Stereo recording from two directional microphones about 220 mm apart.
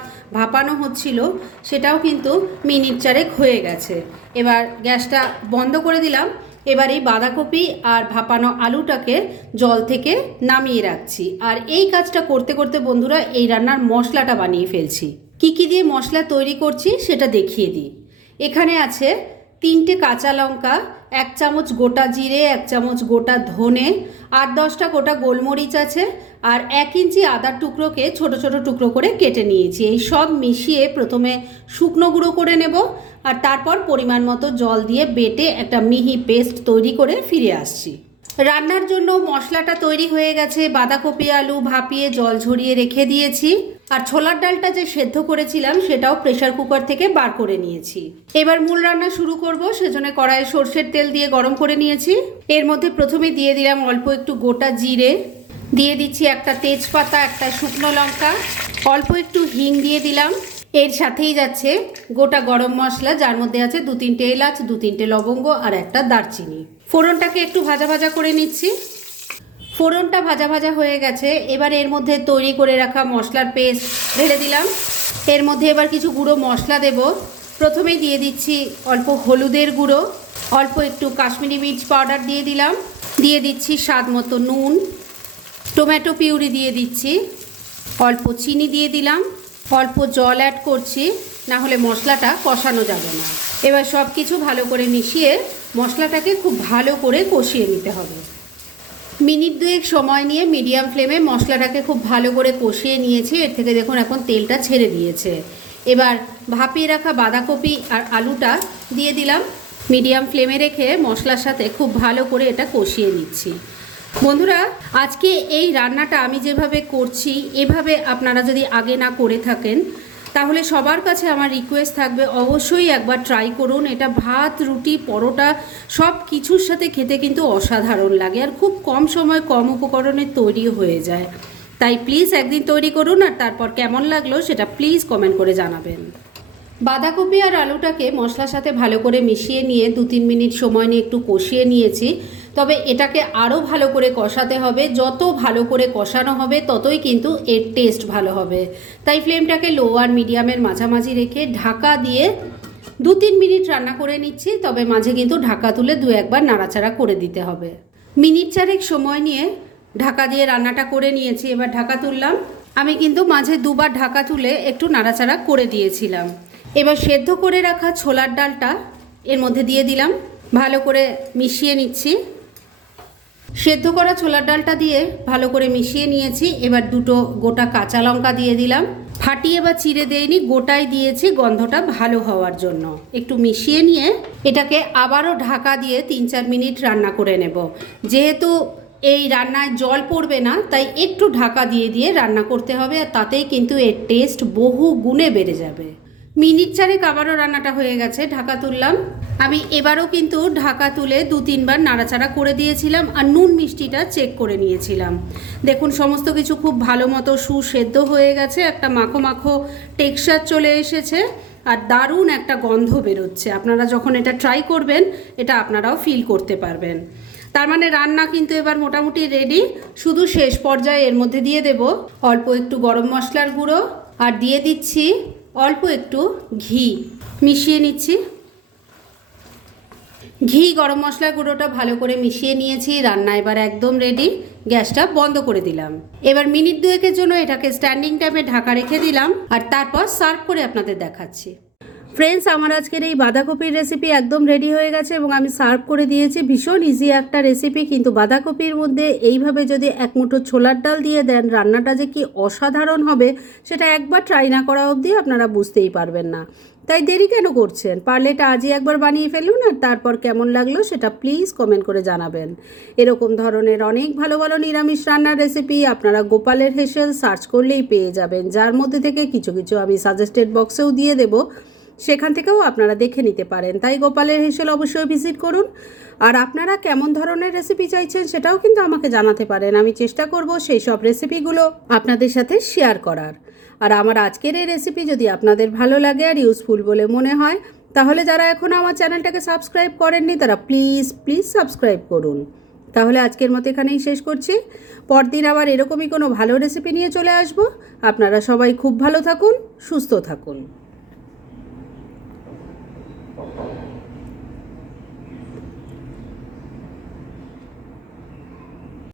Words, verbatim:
ভাপানো হচ্ছিল সেটাও কিন্তু মিনিট চারেক হয়ে গেছে। এবার গ্যাসটা বন্ধ করে দিলাম। এবার এই বাঁধাকপি আর ভাপানো আলুটাকে জল থেকে নামিয়ে রাখছি। আর এই কাজটা করতে করতে বন্ধুরা এই রান্নার মশলাটা বানিয়ে ফেলছি। কি কি দিয়ে মশলা তৈরি করছি সেটা দেখিয়ে দিই। এখানে আছে তিনটে কাঁচা লঙ্কা, এক চামচ গোটা জিরে, এক চামচ গোটা ধনে, আট দশটা গোটা গোলমরিচ আছে, আর এক ইঞ্চি আদার টুকরোকে ছোট ছোট টুকরো করে কেটে নিয়েছি। এই সব মিশিয়ে প্রথমে শুকনো গুঁড়ো করে নেব, আর তারপর পরিমাণ মতো জল দিয়ে বেটে একটা মিহি পেস্ট তৈরি করে ফিরে আসছি। রান্নার জন্য মশলাটা তৈরি হয়ে গেছে। বাঁধাকপি আলু ভাপিয়ে জল ঝরিয়ে রেখে দিয়েছি, আর ছোলার ডালটা যে সেদ্ধ করেছিলাম সেটাও প্রেসার কুকার থেকে বার করে নিয়েছি। এবার মূল রান্না শুরু করব, সেজন্য কড়াইয়ে সর্ষের তেল দিয়ে গরম করে নিয়েছি। এর মধ্যে প্রথমে দিয়ে দিলাম অল্প একটু গোটা জিরে, দিয়ে দিচ্ছি একটা তেজপাতা, একটা শুকনো লঙ্কা, অল্প একটু হিং দিয়ে দিলাম। এর সাথেই যাচ্ছে গোটা গরম মশলা, যার মধ্যে আছে দু তিনটে এলাচ, দু তিনটে লবঙ্গ আর একটা দারচিনি। ফোড়নটাকে একটু ভাজা ভাজা করে নিচ্ছি। ফোড়নটা ভাজা ভাজা হয়ে গেছে। এবার এর মধ্যে তৈরি করে রাখা মশলার পেস্ট ঢেলে দিলাম। এর মধ্যে এবার কিছু গুঁড়ো মশলা দেব। প্রথমেই দিয়ে দিচ্ছি অল্প হলুদের গুঁড়ো, অল্প একটু কাশ্মীরি মির্চ পাউডার দিয়ে দিলাম, দিয়ে দিচ্ছি স্বাদ মতো নুন, টমেটো পিউরি দিয়ে দিচ্ছি, অল্প চিনি দিয়ে দিলাম, অল্প জল অ্যাড করছি, না হলে মশলাটা কষানো যাবে না। এবার সব কিছু ভালো করে মিশিয়ে মশলাটাকে খুব ভালো করে কষিয়ে নিতে হবে। মিনিট দুয়েক সময় নিয়ে মিডিয়াম ফ্লেমে মশলাটাকে খুব ভালো করে কষিয়ে নিয়েছি। এর থেকে দেখুন এখন তেলটা ছেড়ে দিয়েছে। এবার ভাপিয়ে রাখা বাঁধাকপি আর আলুটা দিয়ে দিলাম। মিডিয়াম ফ্লেমে রেখে মশলার সাথে খুব ভালো করে এটা কষিয়ে নিচ্ছি। বন্ধুরা, আজকে এই রান্নাটা আমি যেভাবে করছি এভাবে আপনারা যদি আগে না করে থাকেন তাহলে সবার কাছে আমার রিকোয়েস্ট থাকবে অবশ্যই একবার ট্রাই করুন। এটা ভাত, রুটি, পরোটা সব কিছুর সাথে খেতে কিন্তু অসাধারণ লাগে, আর খুব কম সময় কম উপকরণে তৈরি হয়ে যায়। তাই প্লিজ একদিন তৈরি করুন, আর তারপর কেমন লাগলো সেটা প্লিজ কমেন্ট করে জানাবেন। বাঁধাকপি আর আলুটাকে মশলার সাথে ভালো করে মিশিয়ে নিয়ে দু তিন মিনিট সময় নিয়ে একটু কষিয়ে নিয়েছি। তবে এটাকে আরও ভালো করে কষাতে হবে। যত ভালো করে কষানো হবে ততই কিন্তু এর টেস্ট ভালো হবে। তাই ফ্লেমটাকে লো আর মিডিয়ামের মাঝামাঝি রেখে ঢাকা দিয়ে দু তিন মিনিট রান্না করে নিচ্ছি। তবে মাঝে কিন্তু ঢাকা তুলে দু একবার নাড়াচাড়া করে দিতে হবে। মিনিট চারেক সময় নিয়ে ঢাকা দিয়ে রান্নাটা করে নিয়েছি। এবার ঢাকা তুললাম। আমি কিন্তু মাঝে দুবার ঢাকা তুলে একটু নাড়াচাড়া করে দিয়েছিলাম। এবার সেদ্ধ করে রাখা ছোলার ডালটা এর মধ্যে দিয়ে দিলাম, ভালো করে মিশিয়ে নিচ্ছি। সেদ্ধ করা ছোলার ডালটা দিয়ে ভালো করে মিশিয়ে নিয়েছি। এবার দুটো গোটা কাঁচা লঙ্কা দিয়ে দিলাম, ফাটিয়ে বা চিড়ে দেয়নি, গোটাই দিয়েছি গন্ধটা ভালো হওয়ার জন্য। একটু মিশিয়ে নিয়ে এটাকে আবারও ঢাকা দিয়ে তিন চার মিনিট রান্না করে নেব। যেহেতু এই রান্নায় জল পড়বে না, তাই একটু ঢাকা দিয়ে দিয়ে রান্না করতে হবে, আর তাতেই কিন্তু এর টেস্ট বহু গুণে বেড়ে যাবে। মিনিট চারেক আবারও রান্নাটা হয়ে গেছে, ঢাকা তুললাম। আমি এবারও কিন্তু ঢাকা তুলে দু তিনবার নাড়াচাড়া করে দিয়েছিলাম আর নুন মিষ্টিটা চেক করে নিয়েছিলাম। দেখুন সমস্ত কিছু খুব ভালো মতো সুসেদ্ধ হয়ে গেছে, একটা মাখো মাখো টেক্সচার চলে এসেছে আর দারুণ একটা গন্ধ বেরোচ্ছে। আপনারা যখন এটা ট্রাই করবেন এটা আপনারাও ফিল করতে পারবেন। তার মানে রান্না কিন্তু এবার মোটামুটি রেডি। শুধু শেষ পর্যায়ে এর মধ্যে দিয়ে দেব অল্প একটু গরম মশলার গুঁড়ো আর দিয়ে দিচ্ছি অল্প একটু ঘি। মিশিয়ে নিচ্ছি। ঘি গরম মশলা গুঁড়োটা ভালো করে মিশিয়ে নিয়েছি। রান্না এবার একদম রেডি। গ্যাসটা বন্ধ করে দিলাম। এবার মিনিট দুয়েকের জন্য এটাকে স্ট্যান্ডিং টাইমে ঢাকা রেখে দিলাম আর তারপর সার্ভ করে আপনাদের দেখাচ্ছি। ফ্রেন্ডস, আমার আজকের এই বাঁধাকপির রেসিপি একদম রেডি হয়ে গেছে এবং আমি সার্ভ করে দিয়েছি। ভীষণ ইজি একটা রেসিপি, কিন্তু বাঁধাকপির মধ্যে এইভাবে যদি এক মুঠো ছোলার ডাল দিয়ে দেন রান্নাটা যে কি অসাধারণ হবে সেটা একবার ট্রাই না করা অবধি আপনারা বুঝতেই পারবেন না। তাই দেরি কেন করছেন? পারলে এটা আজই একবার বানিয়ে ফেলুন আর তারপর কেমন লাগলো সেটা প্লিজ কমেন্ট করে জানাবেন। এরকম ধরনের অনেক ভালো ভালো নিরামিষ রান্নার রেসিপি আপনারা গোপালের হেসেল সার্চ করলেই পেয়ে যাবেন, যার মধ্যে থেকে কিছু কিছু আমি সাজেস্টেড বক্সেও দিয়ে দেবো, সেখান থেকেও আপনারা দেখে নিতে পারেন। তাই গোপালের হেসেল অবশ্যই ভিজিট করুন। আর আপনারা কেমন ধরনের রেসিপি চাইছেন সেটাও কিন্তু আমাকে জানাতে পারেন। আমি চেষ্টা করব সেই সব রেসিপিগুলো আপনাদের সাথে শেয়ার করার। আর আমার আজকের এই রেসিপি যদি আপনাদের ভালো লাগে আর ইউজফুল বলে মনে হয়, তাহলে যারা এখনও আমার চ্যানেলটাকে সাবস্ক্রাইব করেননি তারা প্লিজ প্লিজ সাবস্ক্রাইব করুন। তাহলে আজকের মতো এখানেই শেষ করছি। পরদিন আবার এরকমই কোনো ভালো রেসিপি নিয়ে চলে আসব। আপনারা সবাই খুব ভালো থাকুন, সুস্থ থাকুন।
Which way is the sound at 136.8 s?
30° right (ahead or behind).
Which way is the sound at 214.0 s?
50° right (ahead or behind).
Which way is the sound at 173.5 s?
35° right (ahead or behind).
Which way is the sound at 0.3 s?
40° right (ahead or behind).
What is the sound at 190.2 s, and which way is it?
A woman's voice, 35° right (ahead or behind).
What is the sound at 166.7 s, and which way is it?
A woman's voice, 30° right (ahead or behind).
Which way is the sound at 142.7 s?
35° right (ahead or behind).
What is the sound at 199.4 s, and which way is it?
A woman's voice, 50° right (ahead or behind).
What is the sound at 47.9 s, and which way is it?
A woman's voice, 35° right (ahead or behind).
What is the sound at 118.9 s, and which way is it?
A woman's voice, 45° right (ahead or behind).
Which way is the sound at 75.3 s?
35° right (ahead or behind).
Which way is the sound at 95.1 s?
35° right (ahead or behind).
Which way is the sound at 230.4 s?
40° right (ahead or behind).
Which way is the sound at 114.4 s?
45° right (ahead or behind).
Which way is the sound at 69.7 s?
30° right (ahead or behind).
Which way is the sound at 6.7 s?
30° right (ahead or behind).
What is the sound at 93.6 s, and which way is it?
A woman's voice, 40° right (ahead or behind).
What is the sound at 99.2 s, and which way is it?
A woman's voice, 35° right (ahead or behind).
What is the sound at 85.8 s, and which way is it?
A woman's voice, 35° right (ahead or behind).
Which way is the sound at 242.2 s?
5° left (ahead or behind).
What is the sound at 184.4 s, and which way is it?
A woman's voice, 30° right (ahead or behind).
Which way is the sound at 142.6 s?
30° right (ahead or behind).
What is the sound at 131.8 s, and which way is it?
A woman's voice, 45° right (ahead or behind).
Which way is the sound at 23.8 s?
30° right (ahead or behind).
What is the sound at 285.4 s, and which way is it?
Speech, 10° left (ahead or behind).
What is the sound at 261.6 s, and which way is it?
Speech, 10° left (ahead or behind).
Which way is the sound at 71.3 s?
30° right (ahead or behind).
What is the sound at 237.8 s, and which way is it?
A woman's voice, 40° right (ahead or behind).